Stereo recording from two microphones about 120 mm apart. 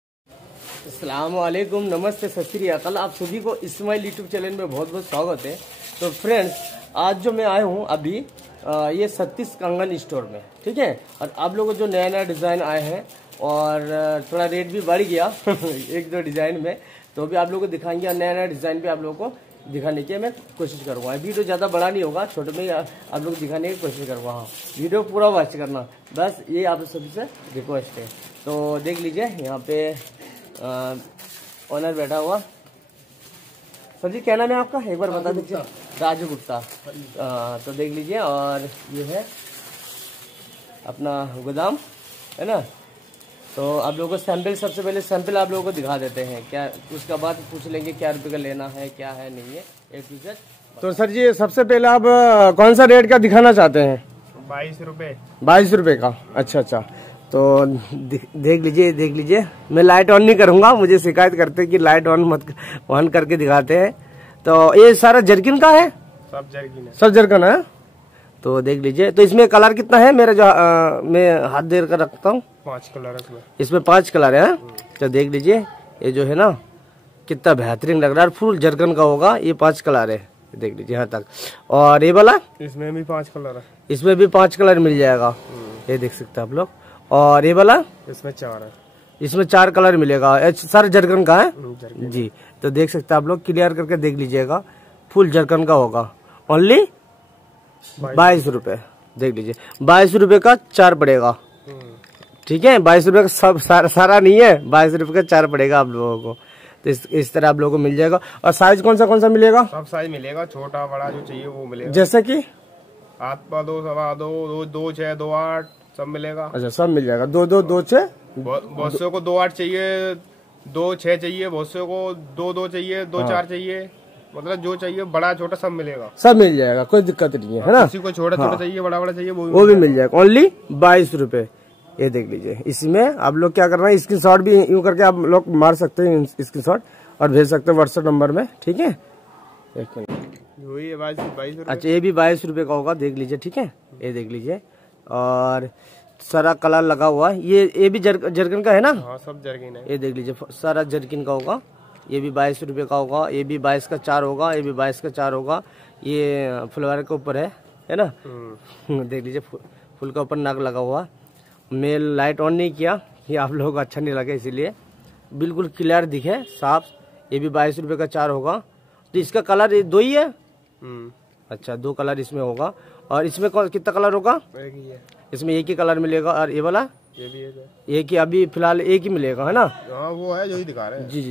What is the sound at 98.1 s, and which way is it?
Speech, 20° left (ahead or behind).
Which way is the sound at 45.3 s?
10° right (ahead or behind).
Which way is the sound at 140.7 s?
15° left (ahead or behind).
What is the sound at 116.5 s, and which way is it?
Speech, 15° left (ahead or behind).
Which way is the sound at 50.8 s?
5° left (ahead or behind).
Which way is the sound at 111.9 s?
20° left (ahead or behind).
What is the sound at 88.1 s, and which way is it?
Speech, 30° left (ahead or behind).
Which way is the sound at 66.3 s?
Centre (ahead or behind).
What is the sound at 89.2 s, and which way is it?
Speech, 10° left (ahead or behind).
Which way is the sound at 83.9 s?
5° left (ahead or behind).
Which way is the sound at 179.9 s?
30° left (ahead or behind).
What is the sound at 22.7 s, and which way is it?
Speech, 15° right (ahead or behind).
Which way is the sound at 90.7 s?
20° left (ahead or behind).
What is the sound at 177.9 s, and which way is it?
Speech, 5° left (ahead or behind).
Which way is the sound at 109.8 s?
Centre (ahead or behind).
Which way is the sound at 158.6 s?
5° left (ahead or behind).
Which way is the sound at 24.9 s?
15° right (ahead or behind).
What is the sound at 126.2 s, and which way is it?
Speech, 35° left (ahead or behind).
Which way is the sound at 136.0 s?
20° left (ahead or behind).